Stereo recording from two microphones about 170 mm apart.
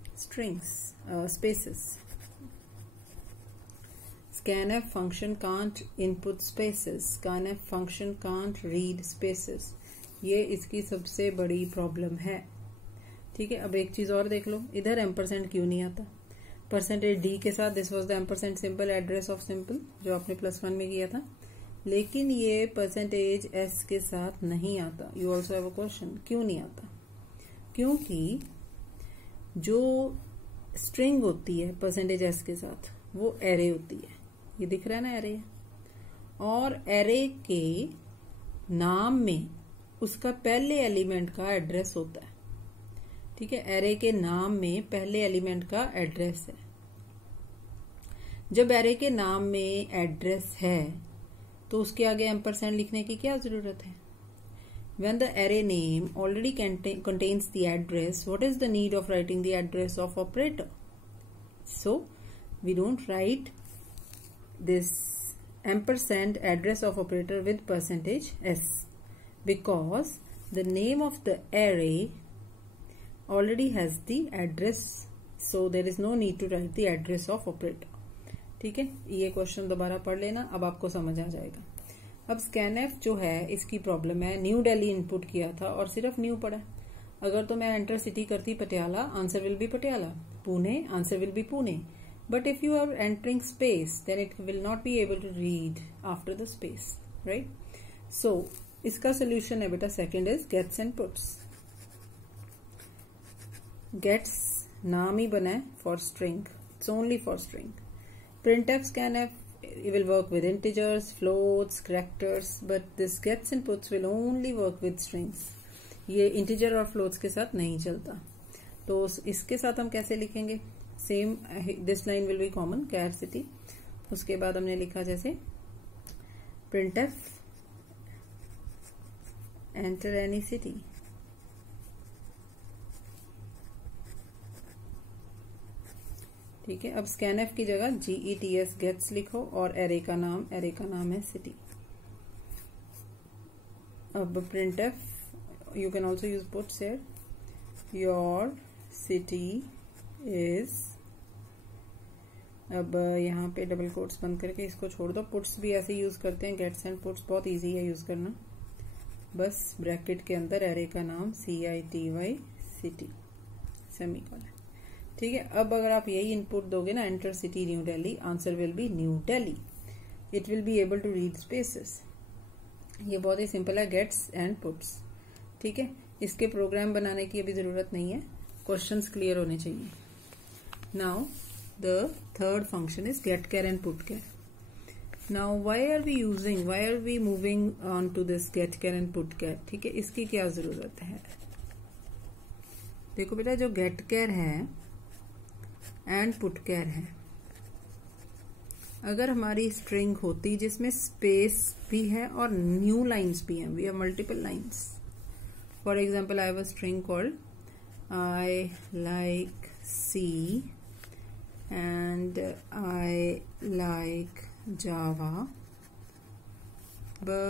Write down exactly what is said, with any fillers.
strings, uh, spaces. Scanf function can't input spaces. Scanf function can't read spaces. ये इसकी सबसे बड़ी problem है। ठीक है, अब एक चीज और देख लो, इधर एम्परसेंट क्यों नहीं आता? परसेंटेज डी के साथ this was the ampersand simple address of simple जो आपने प्लस वन में किया था, लेकिन ये परसेंटेज एस के साथ नहीं आता। You also have a question, क्यों नहीं आता? क्योंकि जो स्ट्रिंग होती है परसेंटेज एस के साथ वो एरे होती है। ये दिख रहा है ना एरे, और एरे के नाम में उसका पहले एलिमेंट का एड्रेस होता है। ठीक है, एरे के नाम में पहले एलिमेंट का एड्रेस है। जब एरे के नाम में एड्रेस है तो उसके आगे एम्परसेंड लिखने की क्या जरूरत है? When the array name already contains the address, what is the need of writing the address of operator? So we don't write this ampersand address of operator with percentage s, because the name of the array already has the address, so there is no need to write the address of operator. ठीक है, ये question दोबारा पढ़ लेना, अब आपको समझ आ जाएगा। अब स्कैनएफ जो है इसकी प्रॉब्लम है, न्यू दिल्ली इनपुट किया था और सिर्फ न्यू पड़ा। अगर तो मैं एंटर सिटी करती Patiala, answer will be Patiala, Pune, answer will be Pune, but if you are entering space then it will not be able to read after the space, right? सो इसका सोल्यूशन है बेटा, second is gets and puts. Gets नाम ही बना है for string, it's only for string. printf scanf will work with integers, floats, characters, but this gets and puts will only work with strings. ये integer और floats के साथ नहीं चलता, तो इसके साथ हम कैसे लिखेंगे? Same, this line will be common, char city. उसके बाद हमने लिखा जैसे printf enter any city, ठीक है। अब स्कैनएफ की जगह जी ई टी एस गेट्स लिखो और एरे का नाम, एरे का नाम है सिटी। अब printf, you can also use puts here, your city is, अब यहाँ पे डबल कोट्स बंद करके इसको छोड़ दो। पुट्स भी ऐसे यूज करते हैं, गेट्स एंड पुट्स बहुत इजी है यूज करना। बस ब्रैकेट के अंदर एरे का नाम सी I T Y city, semicolon, ठीक है। अब अगर आप यही इनपुट दोगे ना, enter city new Delhi, answer will be new Delhi. It will be able to read spaces. ये बहुत ही सिंपल है, गेट्स एंड पुट्स, ठीक है। इसके प्रोग्राम बनाने की अभी जरूरत नहीं है, क्वेश्चंस क्लियर होने चाहिए। Now the third function is get care and put care. Now why are we using, why are we moving on to this gate care and put care, ठीक है। इसकी क्या जरूरत है? देखो बेटा, जो गेट केयर है एंड पुट केयर है, अगर हमारी स्ट्रिंग होती जिसमें स्पेस भी है और न्यू लाइंस भी हैं, we have multiple lines. For example, I have a string called I like C and I like Java,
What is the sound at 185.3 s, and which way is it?
Speech, 15° left (ahead or behind).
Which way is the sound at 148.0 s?
15° left (ahead or behind).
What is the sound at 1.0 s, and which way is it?
Speech, 10° left (ahead or behind).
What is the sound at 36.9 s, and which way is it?
A woman's voice, 35° right (ahead or behind).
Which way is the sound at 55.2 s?
40° right (ahead or behind).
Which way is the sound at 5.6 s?
15° left (ahead or behind).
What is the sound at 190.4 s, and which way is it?
Speech, 40° left (ahead or behind).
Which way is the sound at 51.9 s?
35° right (ahead or behind).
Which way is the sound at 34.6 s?
10° left (ahead or behind).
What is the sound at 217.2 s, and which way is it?
Speech, 20° left (ahead or behind).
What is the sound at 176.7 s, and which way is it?
A woman's voice, 60° right (ahead or behind).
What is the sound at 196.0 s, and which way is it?
Speech, 15° left (ahead or behind).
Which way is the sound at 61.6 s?
35° right (ahead or behind).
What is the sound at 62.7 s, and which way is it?
A woman's voice, 35° right (ahead or behind).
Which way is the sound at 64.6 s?
10° left (ahead or behind).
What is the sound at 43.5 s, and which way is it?
A woman's voice, 35° right (ahead or behind).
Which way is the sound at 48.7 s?
35° right (ahead or behind).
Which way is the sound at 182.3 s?
15° left (ahead or behind).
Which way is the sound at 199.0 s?
20° left (ahead or behind).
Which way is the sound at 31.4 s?
15° left (ahead or behind).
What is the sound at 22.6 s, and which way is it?
A woman's voice, 15° left (ahead or behind).